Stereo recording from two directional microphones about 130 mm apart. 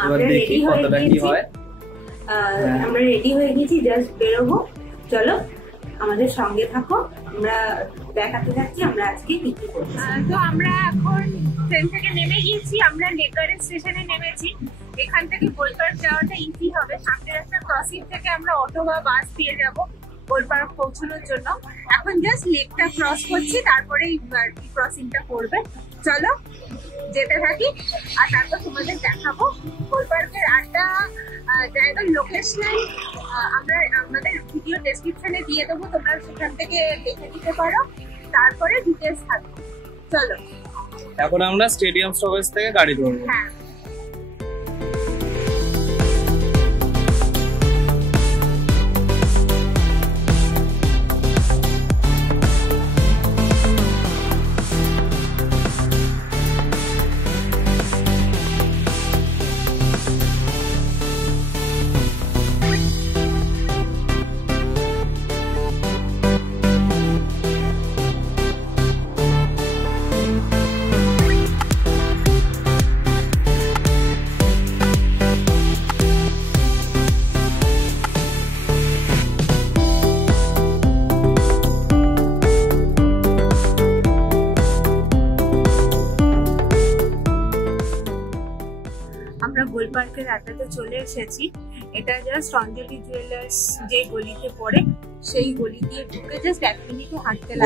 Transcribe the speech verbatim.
এবার দেখি কতটা কি হয়। আমরা রেডি হয়ে গেছি, জাস্ট বেরোবো। চলো আমাদের সঙ্গে থাকো, আমরা দেখাতে থাকছি আমরা আজকে কি কি করছি। তো আমরা এখন ট্রেন থেকে নেমে গিয়েছি, আমরা নেকারে স্টেশনে নেমেছি। এখান থেকে গোলপার্ক যাওয়াটা ইজি হবে, সামনের একটা ক্রসিং থেকে আমরা অটো বা বাস দিয়ে যাব গোলপার্ক পৌঁছানোর জন্য। এখন জাস্ট লেকটা ক্রস করছি, তারপরে ক্রসিংটা করবে। চলো যেতে থাকি, আর তারপর তোমাদের দেখাবো গোলপার্কের আটটা জায়গার লোকেশন আমরা আমাদের ভিডিও ডেসক্রিপশনে দিয়ে দেবো, তোমরা সেখান থেকে দেখে নিতে পারো, তারপরে ডিটেলস থাকবে। চলো এখন আমরা স্টেডিয়াম স্টপেজ থেকে গাড়ি ধরবো। হ্যাঁ গোলপার্কের আড্ডাতে চলে এসেছি। এটা জাস্ট অঞ্জলি জুয়েলার্স যে গলিতে পড়ে, সেই গলি দিয়ে ঢুকে জাস্ট এক মিনিটে হাঁটতে লাগে।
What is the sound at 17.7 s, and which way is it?
A woman's voice, 5° left (ahead or behind).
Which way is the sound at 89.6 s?
15° left (ahead or behind).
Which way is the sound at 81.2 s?
5° left (ahead or behind).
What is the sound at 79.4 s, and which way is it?
Music, 10° left (ahead or behind).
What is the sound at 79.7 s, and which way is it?
Music, 10° right (ahead or behind).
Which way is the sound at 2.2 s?
15° left (ahead or behind).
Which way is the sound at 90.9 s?
20° left (ahead or behind).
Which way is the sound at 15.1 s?
15° left (ahead or behind).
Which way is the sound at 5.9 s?
15° left (ahead or behind).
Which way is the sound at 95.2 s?
20° left (ahead or behind).